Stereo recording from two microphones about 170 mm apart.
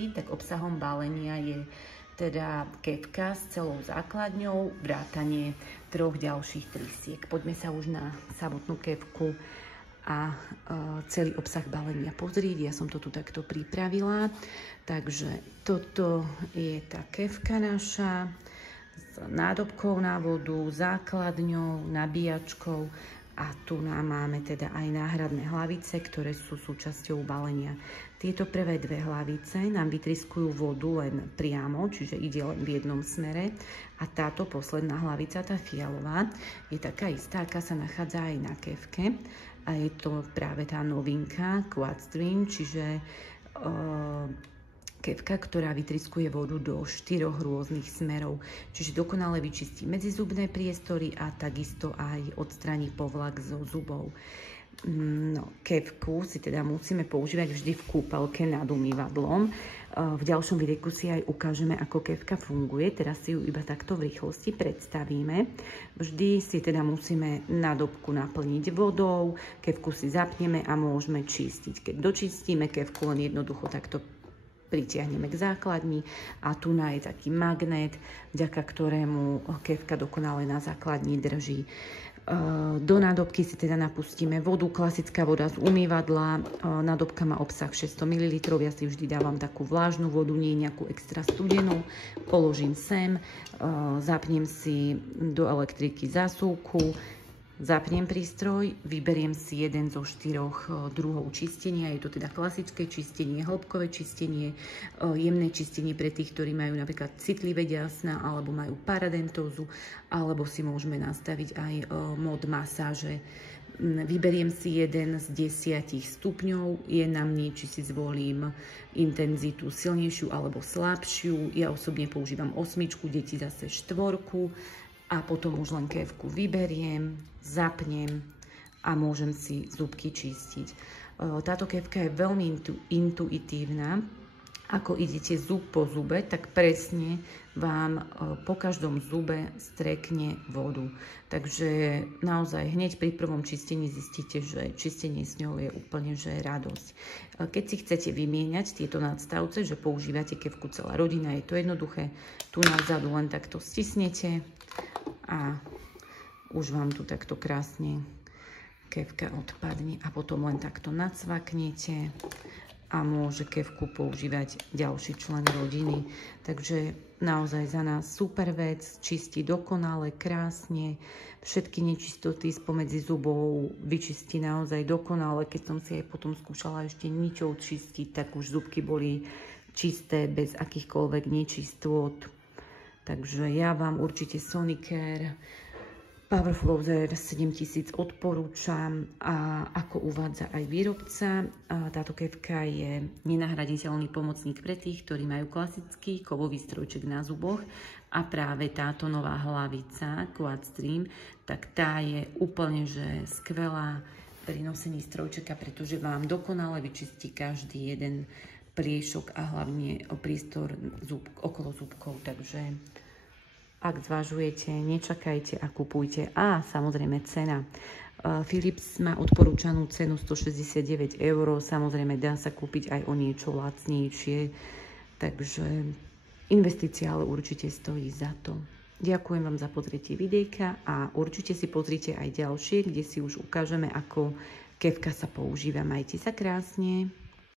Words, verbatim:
tak obsahom balenia je teda kefka s celou základňou, vrátanie troch ďalších trysiek. Poďme sa už na samotnú kefku a e, celý obsah balenia pozrieť. Ja som to tu takto pripravila. Takže toto je tá kefka naša s nádobkou na vodu, základňou, nabíjačkou. A tu nám máme teda aj náhradné hlavice, ktoré sú súčasťou balenia. Tieto prvé dve hlavice nám vytriskujú vodu len priamo, čiže ide len v jednom smere. A táto posledná hlavica, tá fialová, je taká istá, aká sa nachádza aj na kefke. A je to práve tá novinka Quartz Twin, čiže uh, kefka, ktorá vytriskuje vodu do štyroch rôznych smerov. Čiže dokonale vyčistí medzizubné priestory a takisto aj odstráni povlak zo zubov. No, kefku si teda musíme používať vždy v kúpalke nad umývadlom. V ďalšom videu si aj ukážeme, ako kefka funguje. Teraz si ju iba takto v rýchlosti predstavíme. Vždy si teda musíme nádobku naplniť vodou, kefku si zapneme a môžeme čistiť. Keď dočistíme kefku, len jednoducho takto pritiahneme k základni a tu na je taký magnet, vďaka ktorému kefka dokonale na základni drží. Do nádobky si teda napustíme vodu, klasická voda z umývadla. Nádobka má obsah šesťsto mililitrov, ja si vždy dávam takú vlážnu vodu, nie nejakú extra studenú. Položím sem, zapnem si do elektriky zásuvku, zapnem prístroj, vyberiem si jeden zo štyroch druhov čistenia. Je to teda klasické čistenie, hĺbkové čistenie, jemné čistenie pre tých, ktorí majú napríklad citlivé dásna alebo majú paradentózu, alebo si môžeme nastaviť aj mód masáže. Vyberiem si jeden z desiatich stupňov, je na mne, či si zvolím intenzitu silnejšiu alebo slabšiu. Ja osobne používam osmičku, deti zase štvorku. A potom už len kefku vyberiem, zapnem a môžem si zubky čistiť. Táto kefka je veľmi intu, intuitívna. Ako idete zub po zube, tak presne vám po každom zube strekne vodu. Takže naozaj hneď pri prvom čistení zistíte, že čistenie s ňou je úplne že radosť. Keď si chcete vymieňať tieto nadstavce, že používate kefku celá rodina, je to jednoduché. Tu nadzadu len takto stisnete a už vám tu takto krásne kefka odpadne a potom len takto nacvaknete a môže kefku používať ďalší člen rodiny. Takže naozaj za nás super vec, čistí dokonale, krásne, všetky nečistoty spomedzi zubov vyčistí naozaj dokonale. Keď som si aj potom skúšala ešte ničou čistiť, tak už zubky boli čisté, bez akýchkoľvek nečistôt. Takže ja vám určite Sonicare Powerfloser sedemtisíc odporúčam a ako uvádza aj výrobca, táto kefka je nenahraditeľný pomocník pre tých, ktorí majú klasický kovový strojček na zuboch a práve táto nová hlavica Quartz Twin, tak tá je úplne že skvelá pri nosení strojčeka, pretože vám dokonale vyčistí každý jeden pliešok a hlavne priestor zub, okolo zubkov. Takže ak zvažujete, nečakajte a kupujte. A samozrejme cena. Philips má odporúčanú cenu stošesťdesiatdeväť eur. Samozrejme dá sa kúpiť aj o niečo lacnejšie. Takže investícia ale určite stojí za to. Ďakujem vám za pozrietie videjka a určite si pozrite aj ďalšie, kde si už ukážeme, ako kefka sa používa. Majte sa krásne.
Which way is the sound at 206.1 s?
5° left (ahead or behind).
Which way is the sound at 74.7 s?
15° left (ahead or behind).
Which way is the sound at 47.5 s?
15° left (ahead or behind).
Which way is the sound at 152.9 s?
15° left (ahead or behind).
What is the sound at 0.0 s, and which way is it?
Speech, 5° left (ahead or behind).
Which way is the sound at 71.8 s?
15° left (ahead or behind).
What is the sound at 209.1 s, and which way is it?
Speech, 10° left (ahead or behind).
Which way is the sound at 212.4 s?
10° left (ahead or behind).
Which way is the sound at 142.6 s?
15° left (ahead or behind).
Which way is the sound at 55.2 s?
15° left (ahead or behind).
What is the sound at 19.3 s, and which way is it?
Speech, 15° left (ahead or behind).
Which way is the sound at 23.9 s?
15° left (ahead or behind).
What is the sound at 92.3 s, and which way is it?
Speech, 25° left (ahead or behind).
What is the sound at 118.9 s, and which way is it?
A woman's voice, 15° left (ahead or behind).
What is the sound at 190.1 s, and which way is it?
Speech, 20° left (ahead or behind).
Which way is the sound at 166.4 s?
20° left (ahead or behind).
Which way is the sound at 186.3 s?
15° left (ahead or behind).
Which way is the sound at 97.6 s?
20° left (ahead or behind).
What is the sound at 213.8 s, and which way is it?
Speech, 5° left (ahead or behind).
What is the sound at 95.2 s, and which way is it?
Speech, 20° left (ahead or behind).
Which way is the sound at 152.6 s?
Centre (ahead or behind).